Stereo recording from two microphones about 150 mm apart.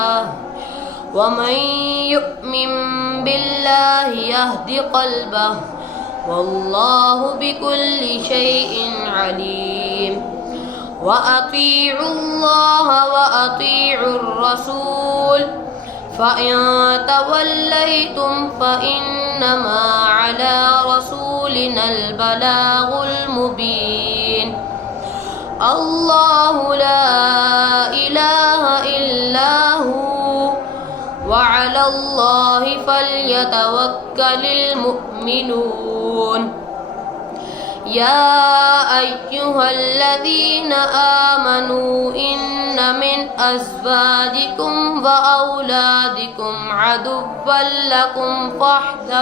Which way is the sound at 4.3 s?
15° right (ahead or behind).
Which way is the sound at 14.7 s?
15° right (ahead or behind).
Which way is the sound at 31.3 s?
20° right (ahead or behind).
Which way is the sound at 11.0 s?
15° right (ahead or behind).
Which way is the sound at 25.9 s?
25° right (ahead or behind).